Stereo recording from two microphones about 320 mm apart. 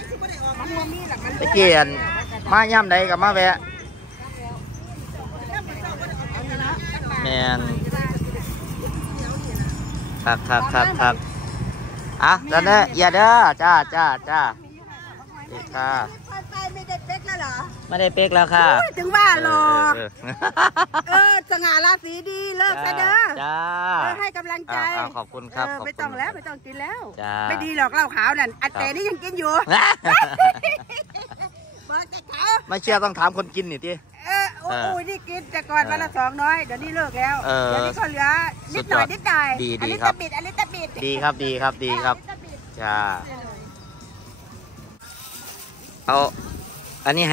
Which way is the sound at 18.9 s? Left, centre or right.
Centre.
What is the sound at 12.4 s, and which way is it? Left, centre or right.
Speech, centre.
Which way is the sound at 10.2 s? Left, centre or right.
Centre.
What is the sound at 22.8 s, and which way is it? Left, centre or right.
Speech, centre.